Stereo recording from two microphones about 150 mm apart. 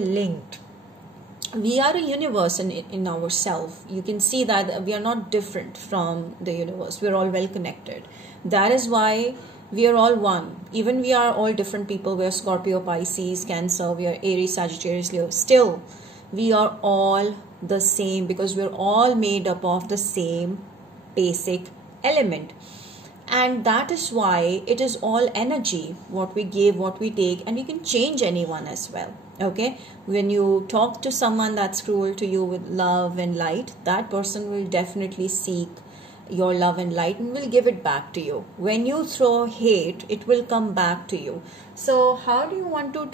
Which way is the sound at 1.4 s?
35° right (ahead or behind).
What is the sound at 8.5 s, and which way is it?
A woman's voice, 40° right (ahead or behind).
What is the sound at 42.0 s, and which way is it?
A woman's voice, 60° right (ahead or behind).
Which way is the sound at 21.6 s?
45° right (ahead or behind).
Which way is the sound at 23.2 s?
40° right (ahead or behind).